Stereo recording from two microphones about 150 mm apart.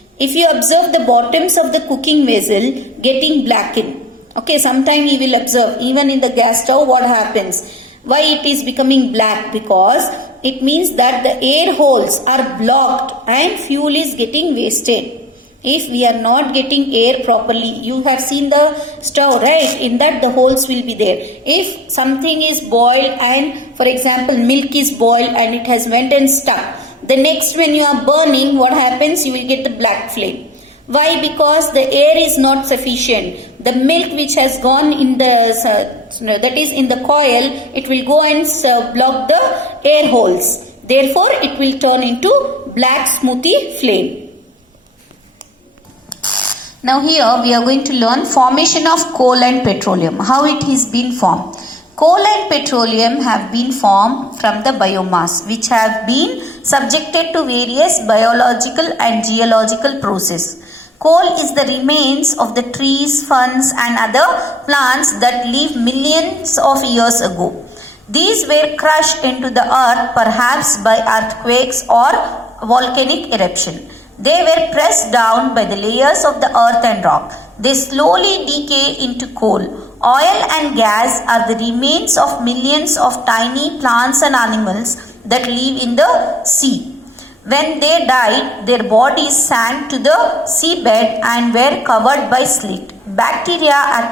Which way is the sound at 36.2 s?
30° right (ahead or behind).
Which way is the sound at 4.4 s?
60° right (ahead or behind).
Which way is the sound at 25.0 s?
50° right (ahead or behind).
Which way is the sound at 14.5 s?
65° right (ahead or behind).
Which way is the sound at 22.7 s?
50° right (ahead or behind).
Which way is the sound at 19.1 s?
55° right (ahead or behind).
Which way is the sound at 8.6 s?
55° right (ahead or behind).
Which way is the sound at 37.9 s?
50° right (ahead or behind).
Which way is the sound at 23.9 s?
60° right (ahead or behind).